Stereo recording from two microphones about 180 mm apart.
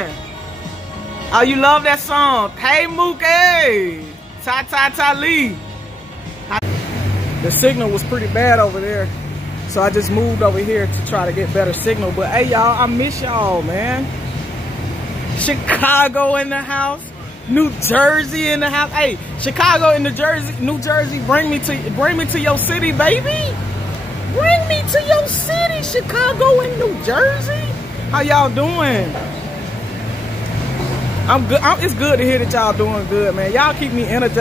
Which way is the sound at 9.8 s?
15° left (ahead or behind).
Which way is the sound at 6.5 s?
Centre (ahead or behind).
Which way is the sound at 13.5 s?
10° right (ahead or behind).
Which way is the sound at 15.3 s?
5° left (ahead or behind).